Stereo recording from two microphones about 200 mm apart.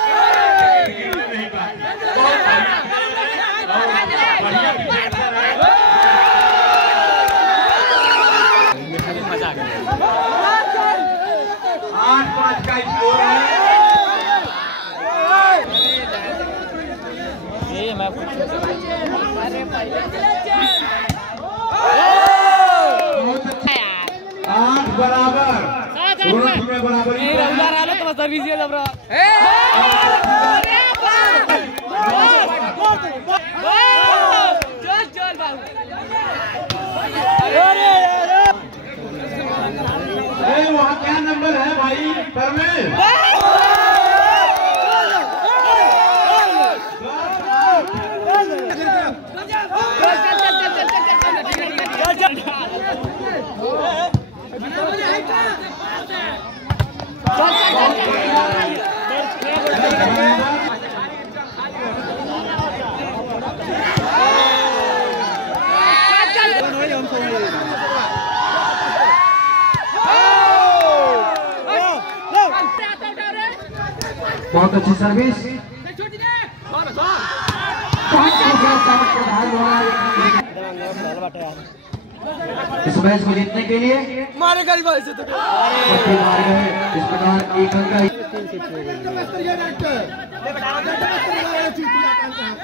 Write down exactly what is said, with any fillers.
आठ पाँच का स्कोर है। ये मैं आठ बराबर बराबर सर्विस वहाँ क्या नंबर है भाई परमेश? बहुत अच्छी सर्विस। इस मैच को जीतने के लिए मारे गाड़ी भाई से तो इस प्रकार एक अंक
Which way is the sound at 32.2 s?
35° left (ahead or behind).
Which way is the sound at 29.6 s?
35° left (ahead or behind).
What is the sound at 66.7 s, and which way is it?
Chatter, 55° right (ahead or behind).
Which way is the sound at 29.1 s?
55° left (ahead or behind).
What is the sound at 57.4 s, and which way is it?
Chatter, 40° left (ahead or behind).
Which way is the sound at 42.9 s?
40° left (ahead or behind).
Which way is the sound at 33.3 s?
40° left (ahead or behind).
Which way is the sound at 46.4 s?
35° right (ahead or behind).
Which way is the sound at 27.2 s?
30° left (ahead or behind).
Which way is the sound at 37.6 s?
30° right (ahead or behind).